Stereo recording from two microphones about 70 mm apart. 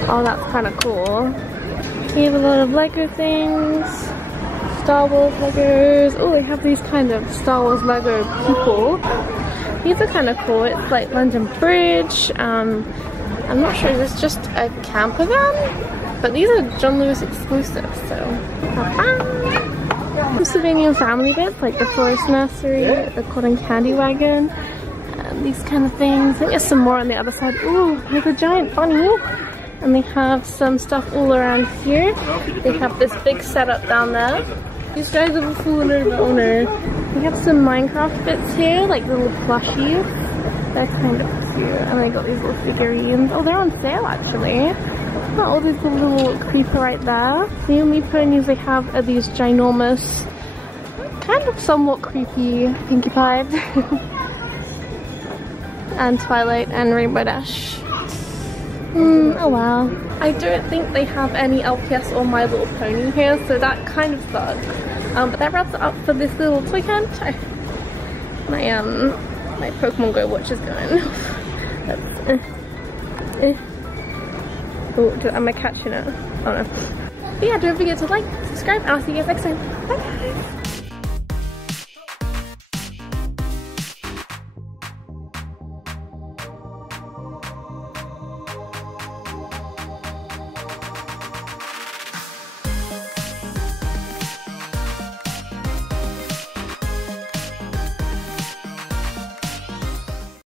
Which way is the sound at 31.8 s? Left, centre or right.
Left.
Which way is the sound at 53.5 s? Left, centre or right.
Centre.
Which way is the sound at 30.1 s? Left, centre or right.
Centre.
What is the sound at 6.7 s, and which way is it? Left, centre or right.
A woman's voice, left.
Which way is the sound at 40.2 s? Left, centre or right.
Left.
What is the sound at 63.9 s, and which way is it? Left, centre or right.
Speech, left.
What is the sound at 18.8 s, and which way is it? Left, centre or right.
A woman's voice, left.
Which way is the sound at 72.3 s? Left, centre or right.
Left.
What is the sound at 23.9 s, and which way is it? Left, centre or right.
Speech, left.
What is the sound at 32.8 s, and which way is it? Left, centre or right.
Speech, centre.